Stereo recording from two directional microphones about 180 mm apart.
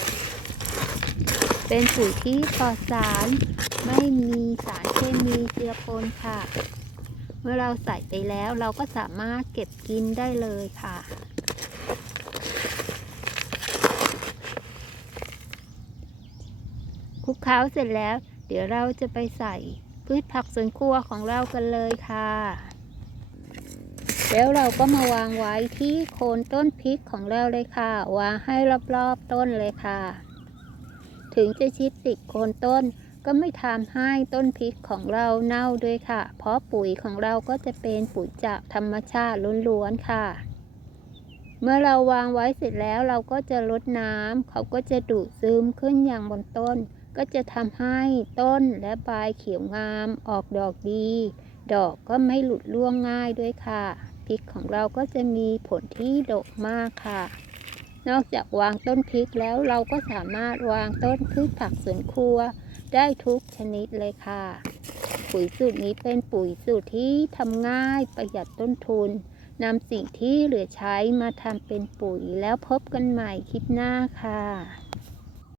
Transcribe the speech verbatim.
เป็นปุ๋ยที่ปลอดสารไม่มีสารเคมีเจือปนค่ะเมื่อเราใส่ไปแล้วเราก็สามารถเก็บกินได้เลยค่ะคลุกเคล้าเสร็จแล้วเดี๋ยวเราจะไปใส่พืชผักสวนครัวของเรากันเลยค่ะแล้วเราก็มาวางไว้ที่โคนต้นพริกของเราเลยค่ะวางให้รอบๆต้นเลยค่ะถึงจะชิดติดโคนต้นก็ไม่ทำให้ต้นพริกของเราเน่าด้วยค่ะเพราะปุ๋ยของเราก็จะเป็นปุ๋ยจากธรรมชาติล้วนๆค่ะเมื่อเราวางไว้เสร็จแล้วเราก็จะรดน้ำเขาก็จะดูดซึมขึ้นอย่างบนต้นก็จะทำให้ต้นและใบเขียวงามออกดอกดีดอกก็ไม่หลุดร่วงง่ายด้วยค่ะพริกของเราก็จะมีผลที่ดกมากค่ะนอกจากวางต้นพริกแล้วเราก็สามารถวางต้นพืชผักสวนครัวได้ทุกชนิดเลยค่ะปุ๋ยสูตรนี้เป็นปุ๋ยสูตรที่ทำง่ายประหยัดต้นทุนนำสิ่งที่เหลือใช้มาทำเป็นปุ๋ยแล้วพบกันใหม่คลิปหน้าค่ะ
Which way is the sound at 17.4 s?
5° right (ahead or behind).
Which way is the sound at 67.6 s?
5° right (ahead or behind).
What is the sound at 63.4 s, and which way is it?
Speech, 35° right (ahead or behind).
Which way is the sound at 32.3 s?
5° left (ahead or behind).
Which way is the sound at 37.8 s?
Centre (ahead or behind).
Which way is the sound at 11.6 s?
5° right (ahead or behind).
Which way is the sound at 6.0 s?
5° right (ahead or behind).